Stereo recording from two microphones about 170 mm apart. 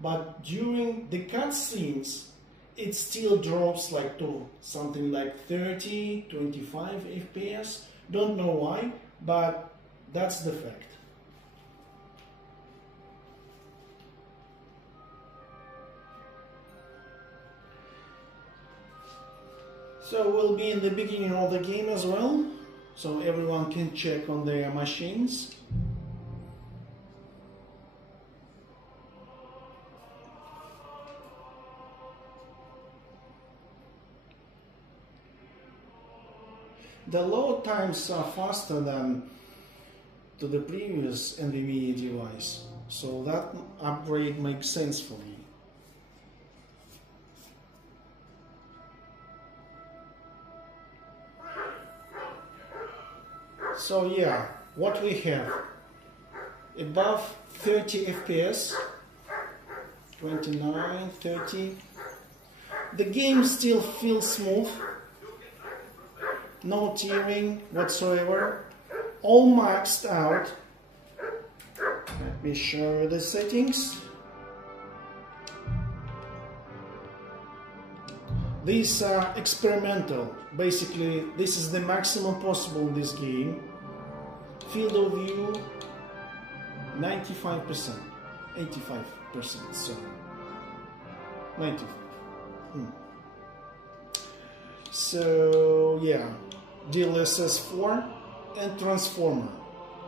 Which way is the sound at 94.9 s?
45° right (ahead or behind).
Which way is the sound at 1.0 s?
50° right (ahead or behind).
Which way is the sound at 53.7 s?
50° right (ahead or behind).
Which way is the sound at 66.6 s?
55° right (ahead or behind).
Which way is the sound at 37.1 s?
55° right (ahead or behind).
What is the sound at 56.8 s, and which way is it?
Speech, 45° right (ahead or behind).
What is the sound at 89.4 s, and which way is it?
Speech, 50° right (ahead or behind).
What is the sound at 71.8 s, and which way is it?
Music, 5° right (ahead or behind).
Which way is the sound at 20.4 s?
45° right (ahead or behind).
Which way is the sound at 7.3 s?
45° right (ahead or behind).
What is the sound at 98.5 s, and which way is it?
Speech, 50° right (ahead or behind).